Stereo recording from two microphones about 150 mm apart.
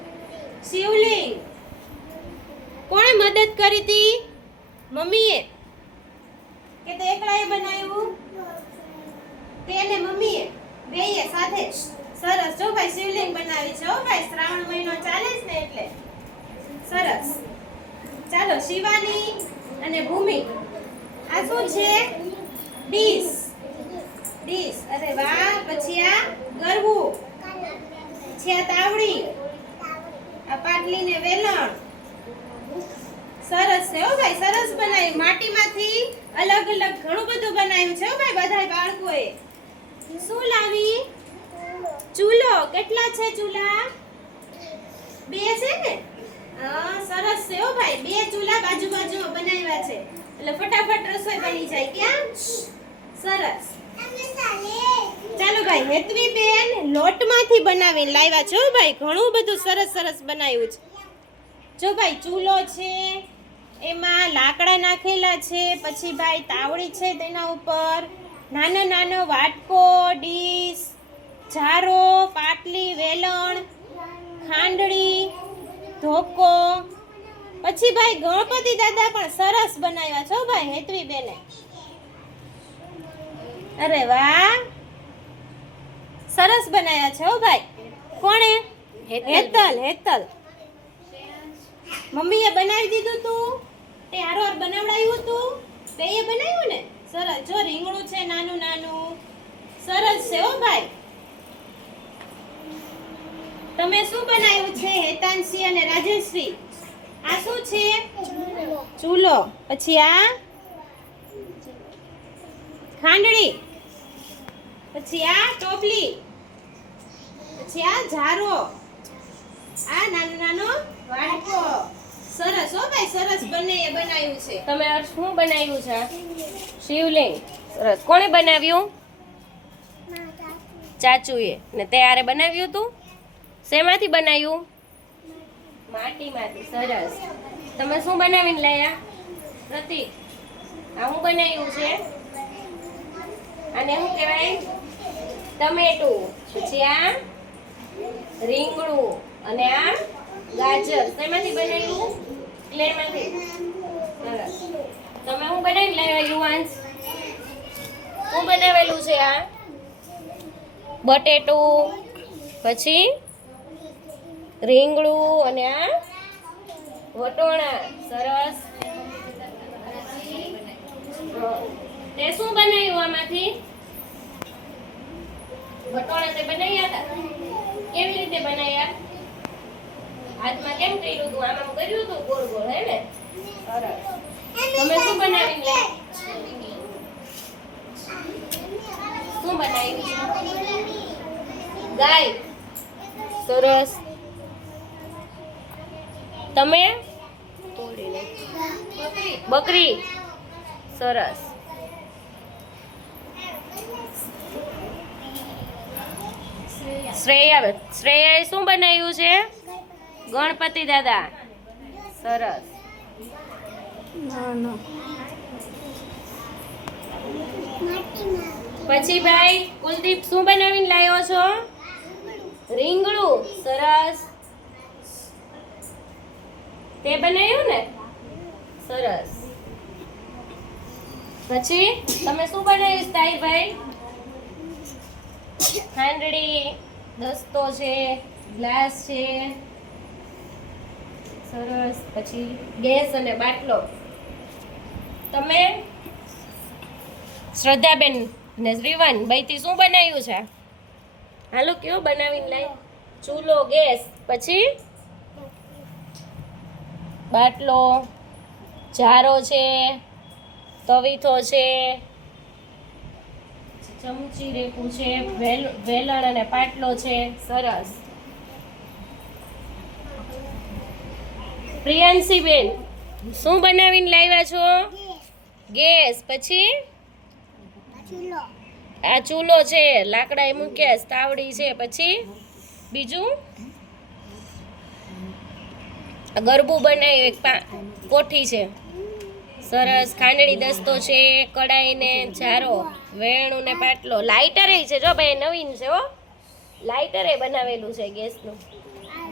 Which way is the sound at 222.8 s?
15° left (ahead or behind).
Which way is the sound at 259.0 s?
90° right.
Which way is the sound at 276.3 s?
70° right (ahead or behind).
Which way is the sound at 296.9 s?
15° right (ahead or behind).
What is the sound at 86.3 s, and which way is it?
A woman's voice, 15° right (ahead or behind).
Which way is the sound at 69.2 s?
20° right (ahead or behind).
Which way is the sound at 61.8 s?
30° right (ahead or behind).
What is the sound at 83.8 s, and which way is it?
A woman's voice, 15° right (ahead or behind).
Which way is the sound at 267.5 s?
35° right (ahead or behind).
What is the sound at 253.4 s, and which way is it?
A woman's voice, 50° right (ahead or behind).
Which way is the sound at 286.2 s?
90° right.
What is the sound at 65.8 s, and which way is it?
A woman's voice, 20° right (ahead or behind).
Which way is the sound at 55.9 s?
25° right (ahead or behind).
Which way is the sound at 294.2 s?
25° right (ahead or behind).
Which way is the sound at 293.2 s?
70° right (ahead or behind).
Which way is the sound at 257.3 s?
80° right.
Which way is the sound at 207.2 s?
20° right (ahead or behind).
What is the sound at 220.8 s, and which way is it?
Female singing, 15° right (ahead or behind).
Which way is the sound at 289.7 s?
90° right.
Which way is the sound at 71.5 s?
25° right (ahead or behind).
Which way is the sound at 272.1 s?
35° right (ahead or behind).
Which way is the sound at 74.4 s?
30° right (ahead or behind).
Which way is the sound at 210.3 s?
5° left (ahead or behind).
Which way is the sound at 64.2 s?
35° right (ahead or behind).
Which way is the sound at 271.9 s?
15° right (ahead or behind).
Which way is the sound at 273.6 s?
90° right.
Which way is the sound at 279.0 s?
65° right (ahead or behind).